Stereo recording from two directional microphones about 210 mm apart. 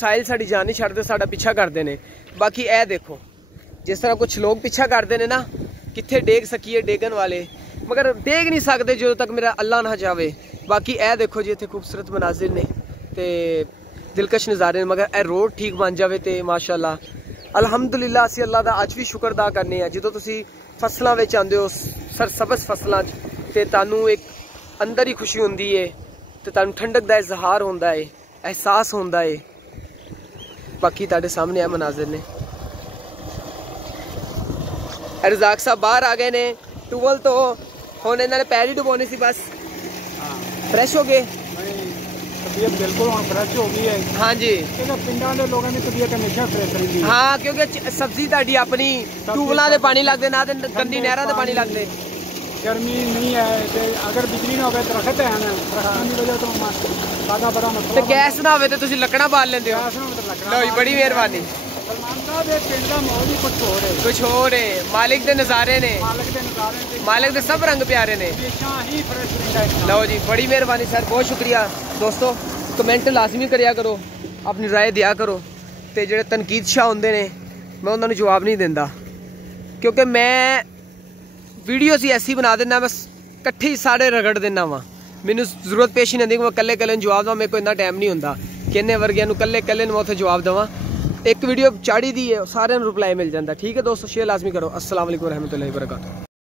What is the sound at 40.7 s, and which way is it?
Speech, 15° right (ahead or behind).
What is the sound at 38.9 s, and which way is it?
Speech, 30° right (ahead or behind).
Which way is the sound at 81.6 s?
5° left (ahead or behind).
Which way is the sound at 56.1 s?
25° left (ahead or behind).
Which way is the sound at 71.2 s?
25° left (ahead or behind).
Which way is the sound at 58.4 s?
10° left (ahead or behind).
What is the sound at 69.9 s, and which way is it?
Speech, 5° left (ahead or behind).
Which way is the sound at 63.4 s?
25° left (ahead or behind).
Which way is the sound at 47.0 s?
Centre (ahead or behind).